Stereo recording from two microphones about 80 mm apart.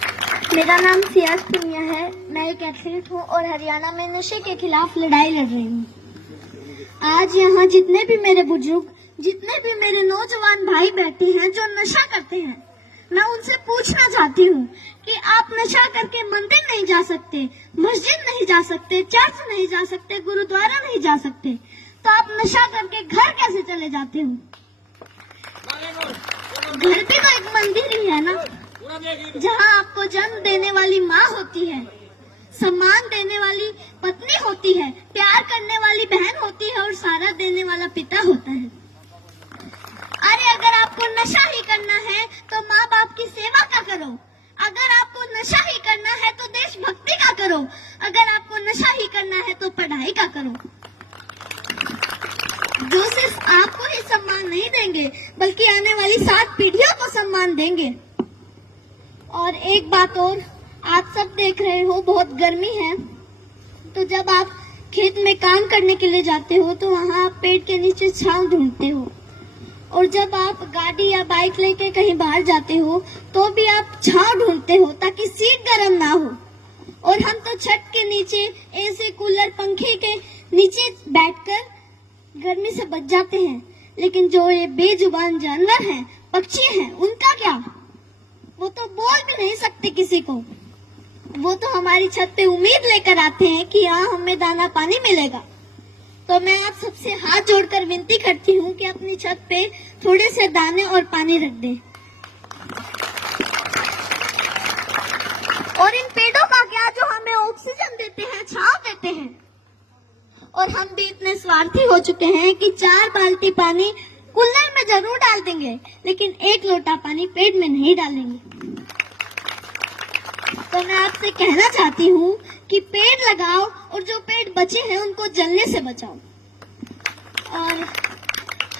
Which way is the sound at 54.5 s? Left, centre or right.
Right.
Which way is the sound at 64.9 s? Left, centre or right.
Right.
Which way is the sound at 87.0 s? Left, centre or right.
Right.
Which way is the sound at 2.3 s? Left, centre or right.
Right.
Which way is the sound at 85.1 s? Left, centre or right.
Right.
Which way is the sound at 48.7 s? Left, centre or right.
Right.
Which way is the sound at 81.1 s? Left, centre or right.
Right.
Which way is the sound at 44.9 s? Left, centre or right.
Right.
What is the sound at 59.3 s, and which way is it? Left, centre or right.
A woman's voice, right.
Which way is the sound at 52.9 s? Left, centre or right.
Right.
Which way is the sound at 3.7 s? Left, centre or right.
Right.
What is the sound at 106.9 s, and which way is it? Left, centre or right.
Speech, left.